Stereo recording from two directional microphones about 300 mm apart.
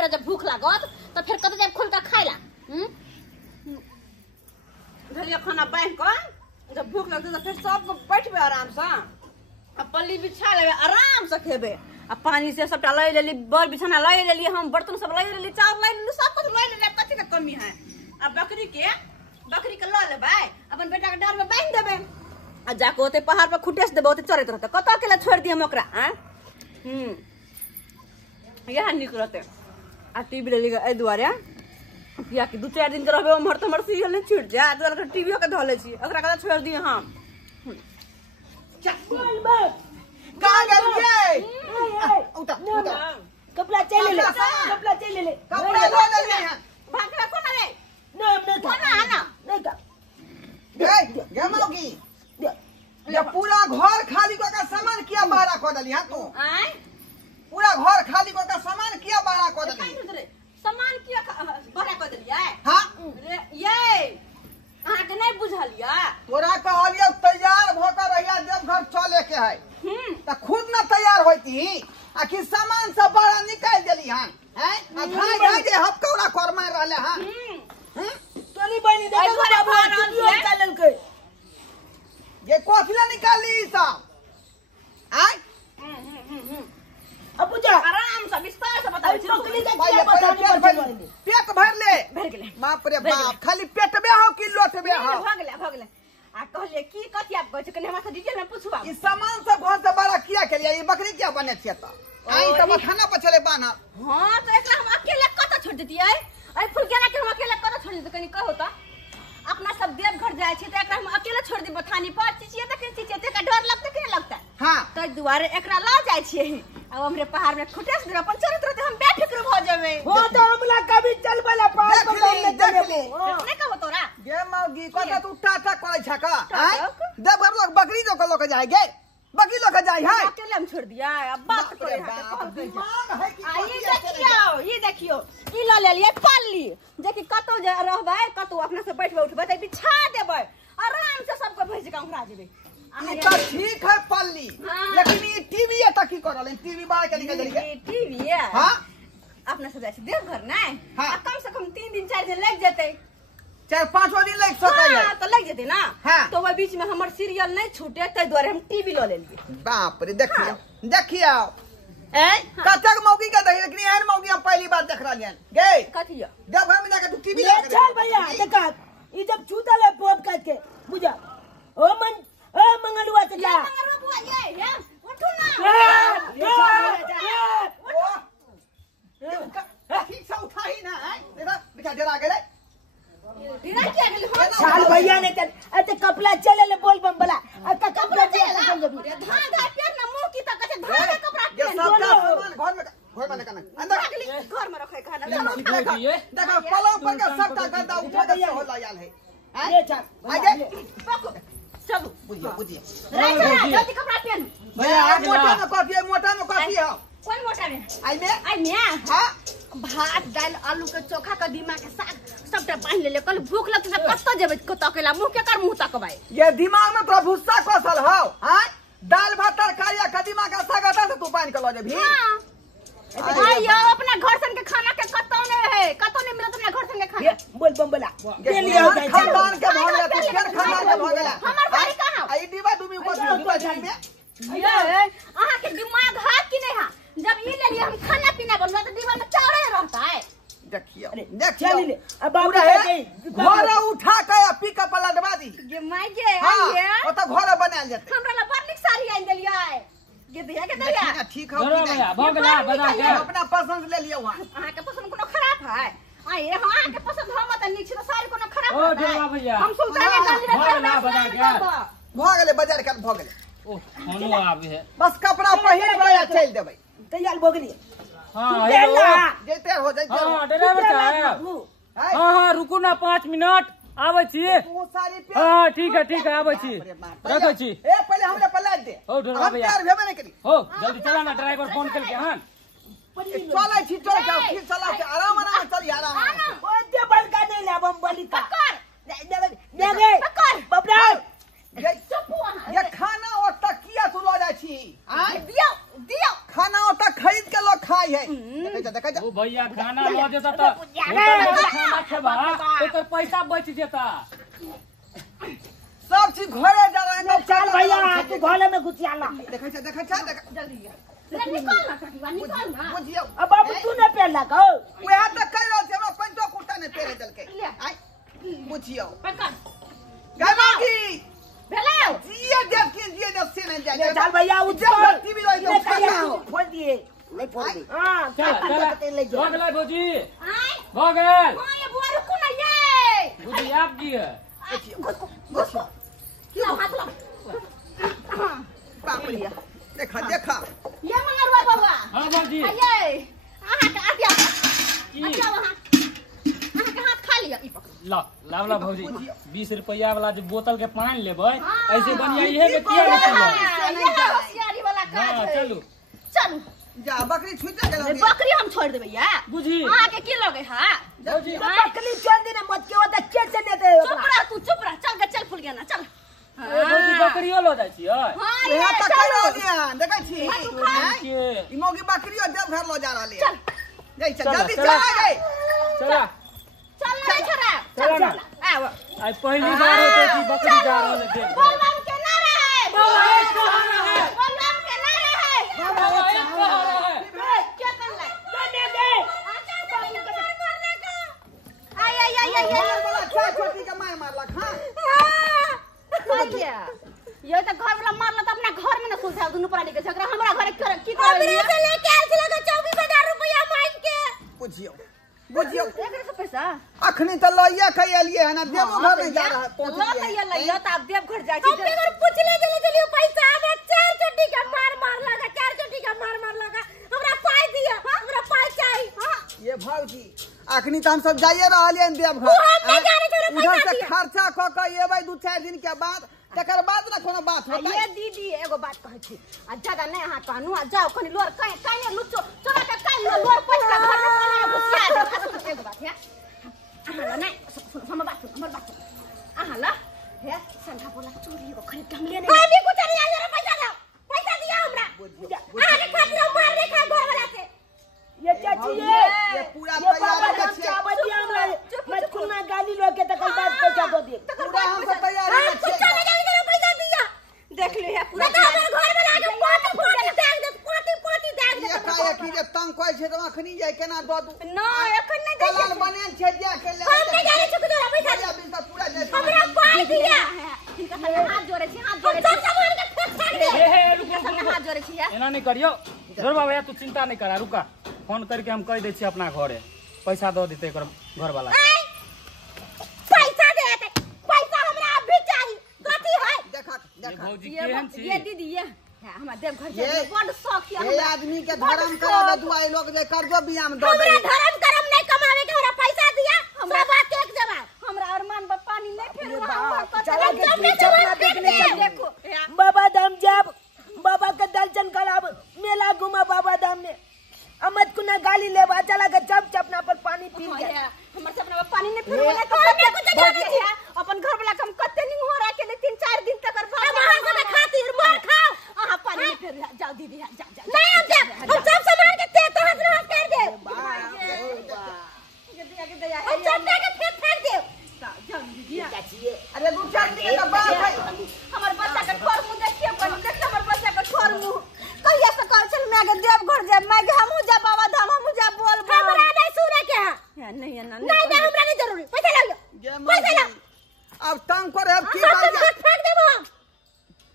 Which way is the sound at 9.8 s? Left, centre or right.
Left.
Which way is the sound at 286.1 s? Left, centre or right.
Centre.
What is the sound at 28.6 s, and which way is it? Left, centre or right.
A woman's voice, centre.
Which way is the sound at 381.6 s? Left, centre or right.
Centre.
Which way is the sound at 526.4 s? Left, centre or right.
Centre.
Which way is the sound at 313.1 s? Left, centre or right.
Centre.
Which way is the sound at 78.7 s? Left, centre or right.
Centre.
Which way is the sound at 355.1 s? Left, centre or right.
Left.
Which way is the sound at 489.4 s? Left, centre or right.
Centre.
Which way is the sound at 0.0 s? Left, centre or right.
Centre.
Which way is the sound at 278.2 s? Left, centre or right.
Centre.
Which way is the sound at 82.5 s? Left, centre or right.
Centre.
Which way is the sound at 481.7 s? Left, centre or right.
Right.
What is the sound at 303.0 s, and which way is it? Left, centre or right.
Speech, centre.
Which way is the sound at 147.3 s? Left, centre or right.
Centre.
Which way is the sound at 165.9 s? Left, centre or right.
Centre.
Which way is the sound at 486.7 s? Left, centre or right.
Centre.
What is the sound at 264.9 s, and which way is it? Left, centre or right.
A woman's voice, centre.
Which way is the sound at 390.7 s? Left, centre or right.
Centre.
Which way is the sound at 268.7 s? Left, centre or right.
Centre.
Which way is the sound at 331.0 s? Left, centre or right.
Centre.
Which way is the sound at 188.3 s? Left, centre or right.
Right.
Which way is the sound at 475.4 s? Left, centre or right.
Centre.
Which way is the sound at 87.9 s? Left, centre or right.
Centre.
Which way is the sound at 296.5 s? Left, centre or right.
Centre.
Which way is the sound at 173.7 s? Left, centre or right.
Right.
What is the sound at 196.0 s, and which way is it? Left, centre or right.
Speech, centre.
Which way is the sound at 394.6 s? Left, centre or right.
Centre.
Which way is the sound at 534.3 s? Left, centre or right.
Centre.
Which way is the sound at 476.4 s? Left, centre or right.
Centre.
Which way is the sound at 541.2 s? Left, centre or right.
Centre.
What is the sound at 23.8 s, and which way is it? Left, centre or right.
A woman's voice, centre.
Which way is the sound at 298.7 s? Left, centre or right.
Centre.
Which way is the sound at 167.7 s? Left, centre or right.
Centre.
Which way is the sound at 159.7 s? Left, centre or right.
Centre.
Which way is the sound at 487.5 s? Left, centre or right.
Left.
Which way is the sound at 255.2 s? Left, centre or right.
Centre.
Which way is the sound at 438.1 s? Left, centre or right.
Centre.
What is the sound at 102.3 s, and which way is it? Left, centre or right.
A man's voice, left.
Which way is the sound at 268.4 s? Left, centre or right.
Centre.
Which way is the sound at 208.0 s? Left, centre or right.
Centre.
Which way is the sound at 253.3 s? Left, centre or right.
Centre.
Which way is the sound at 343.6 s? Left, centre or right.
Centre.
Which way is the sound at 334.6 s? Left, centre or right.
Centre.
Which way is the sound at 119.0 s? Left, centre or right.
Centre.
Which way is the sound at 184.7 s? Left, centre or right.
Centre.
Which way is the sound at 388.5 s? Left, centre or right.
Centre.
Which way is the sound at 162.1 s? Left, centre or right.
Centre.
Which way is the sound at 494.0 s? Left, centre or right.
Centre.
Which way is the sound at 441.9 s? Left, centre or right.
Centre.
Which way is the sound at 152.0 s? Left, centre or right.
Centre.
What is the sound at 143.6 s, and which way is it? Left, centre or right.
Hands, centre.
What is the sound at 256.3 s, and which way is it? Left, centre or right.
A man's voice, centre.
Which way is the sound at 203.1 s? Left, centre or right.
Centre.